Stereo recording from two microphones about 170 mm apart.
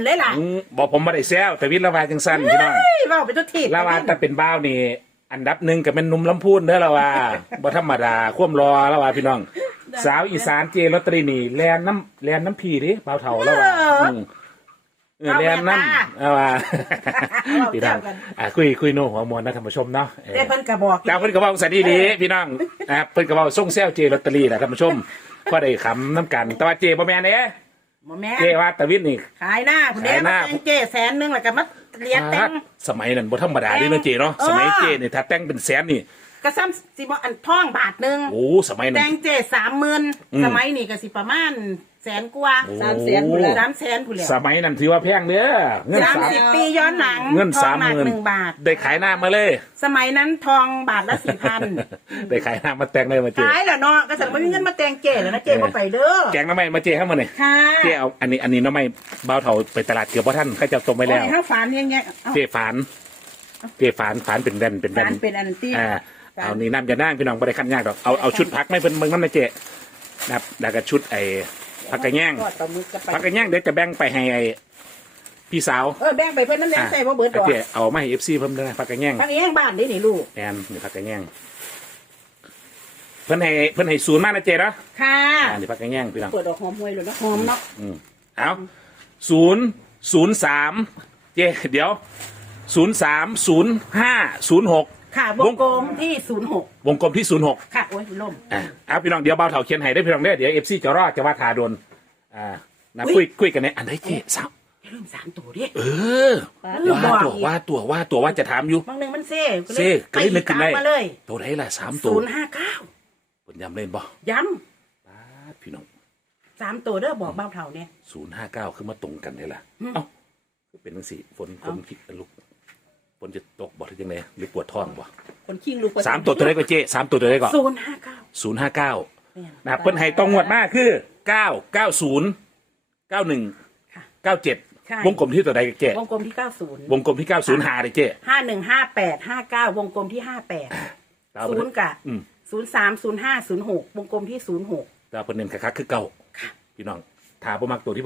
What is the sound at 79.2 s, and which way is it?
Speech, 25° left (ahead or behind).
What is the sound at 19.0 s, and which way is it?
Speech, 15° left (ahead or behind).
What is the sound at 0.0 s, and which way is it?
Speech, centre (ahead or behind).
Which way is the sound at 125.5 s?
80° left.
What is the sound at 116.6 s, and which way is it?
Speech, 5° right (ahead or behind).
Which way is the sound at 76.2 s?
25° left (ahead or behind).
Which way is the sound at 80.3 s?
Centre (ahead or behind).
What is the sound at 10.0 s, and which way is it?
Speech, 15° left (ahead or behind).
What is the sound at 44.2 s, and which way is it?
Speech, 20° left (ahead or behind).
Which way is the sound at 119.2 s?
10° right (ahead or behind).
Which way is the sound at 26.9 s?
15° left (ahead or behind).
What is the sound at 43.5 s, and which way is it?
Speech, centre (ahead or behind).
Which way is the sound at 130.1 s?
15° right (ahead or behind).